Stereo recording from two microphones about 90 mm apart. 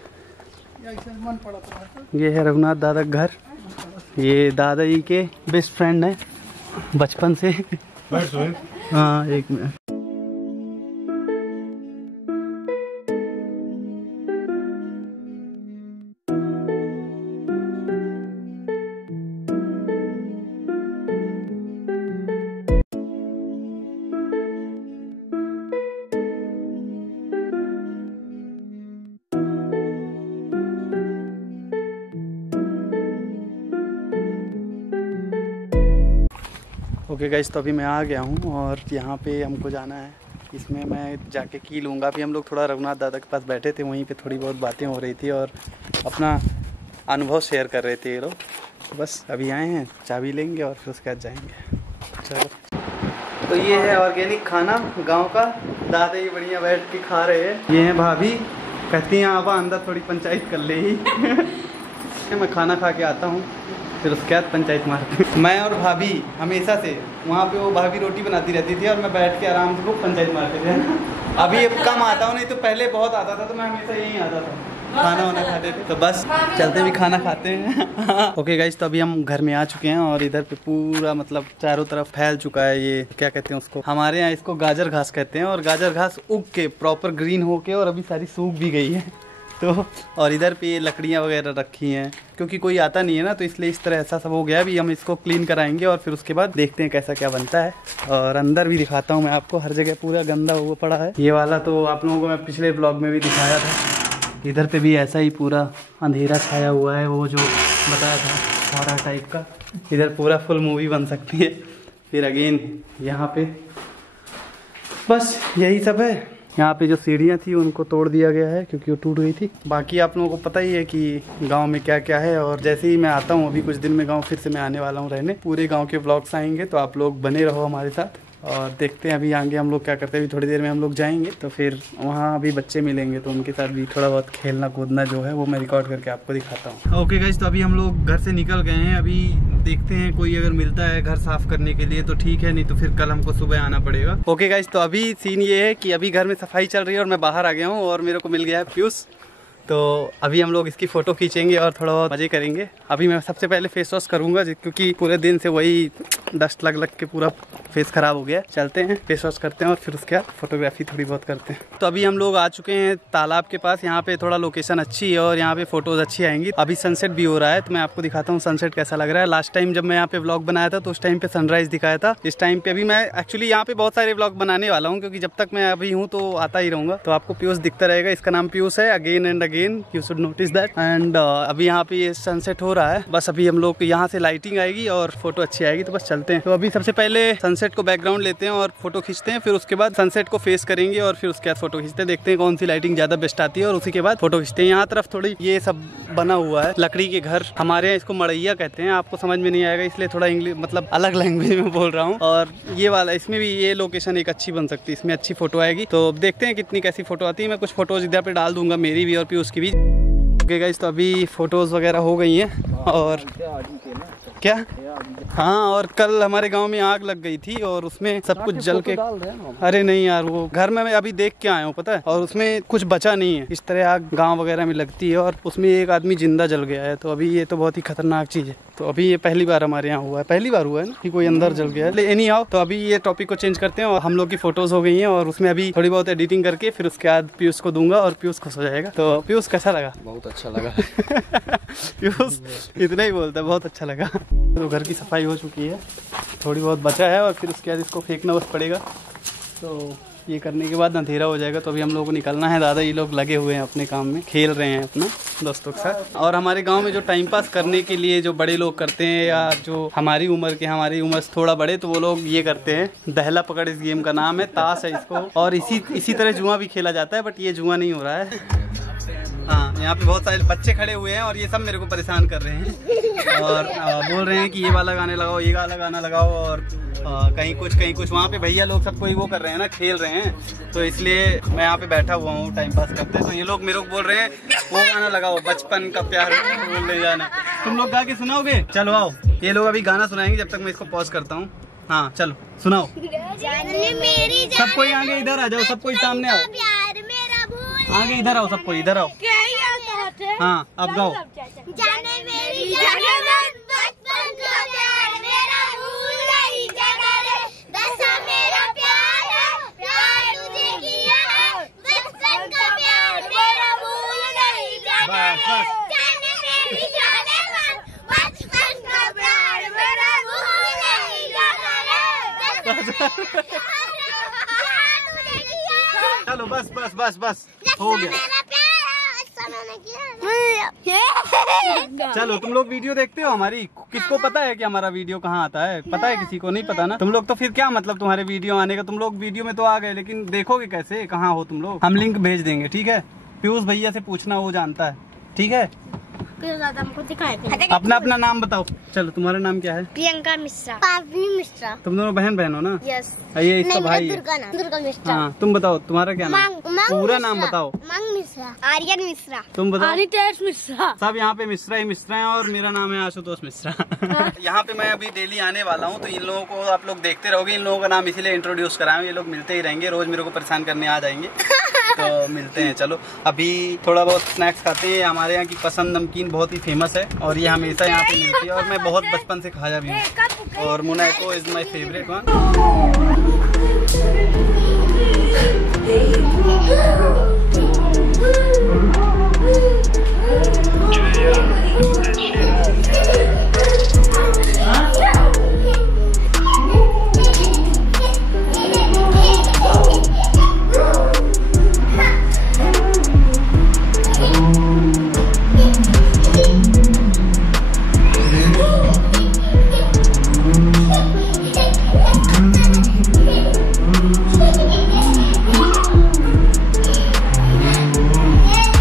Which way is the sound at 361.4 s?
25° left (ahead or behind).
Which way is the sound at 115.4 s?
20° left (ahead or behind).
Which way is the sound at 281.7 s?
20° left (ahead or behind).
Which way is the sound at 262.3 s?
15° left (ahead or behind).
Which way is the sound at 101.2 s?
15° left (ahead or behind).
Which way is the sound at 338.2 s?
15° right (ahead or behind).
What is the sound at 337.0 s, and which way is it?
Speech, 20° left (ahead or behind).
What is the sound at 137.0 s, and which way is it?
Speech, 25° left (ahead or behind).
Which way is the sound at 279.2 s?
25° left (ahead or behind).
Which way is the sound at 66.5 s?
Centre (ahead or behind).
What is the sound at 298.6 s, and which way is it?
Speech, 20° left (ahead or behind).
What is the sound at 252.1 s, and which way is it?
Speech, 15° left (ahead or behind).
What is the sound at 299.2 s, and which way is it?
Child singing, 15° left (ahead or behind).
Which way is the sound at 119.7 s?
10° left (ahead or behind).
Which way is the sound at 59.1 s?
15° left (ahead or behind).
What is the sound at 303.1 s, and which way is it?
Child singing, 20° left (ahead or behind).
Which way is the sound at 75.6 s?
10° right (ahead or behind).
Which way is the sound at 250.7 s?
15° left (ahead or behind).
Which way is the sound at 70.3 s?
20° left (ahead or behind).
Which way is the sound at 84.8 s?
5° left (ahead or behind).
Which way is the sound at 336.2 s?
15° right (ahead or behind).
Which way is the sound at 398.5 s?
35° left (ahead or behind).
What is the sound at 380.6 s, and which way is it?
A man's voice, 20° left (ahead or behind).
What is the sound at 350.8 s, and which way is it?
Speech, 5° left (ahead or behind).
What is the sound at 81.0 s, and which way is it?
Speech, 5° left (ahead or behind).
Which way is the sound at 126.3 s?
Centre (ahead or behind).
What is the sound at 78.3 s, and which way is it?
Speech, 5° left (ahead or behind).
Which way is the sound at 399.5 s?
Centre (ahead or behind).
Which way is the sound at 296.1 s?
5° left (ahead or behind).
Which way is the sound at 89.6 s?
10° left (ahead or behind).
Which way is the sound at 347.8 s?
20° left (ahead or behind).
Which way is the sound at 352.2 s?
20° left (ahead or behind).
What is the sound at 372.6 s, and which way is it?
A man's voice, 20° left (ahead or behind).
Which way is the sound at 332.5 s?
20° left (ahead or behind).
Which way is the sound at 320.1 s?
10° left (ahead or behind).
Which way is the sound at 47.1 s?
20° left (ahead or behind).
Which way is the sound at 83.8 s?
5° left (ahead or behind).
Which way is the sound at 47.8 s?
10° right (ahead or behind).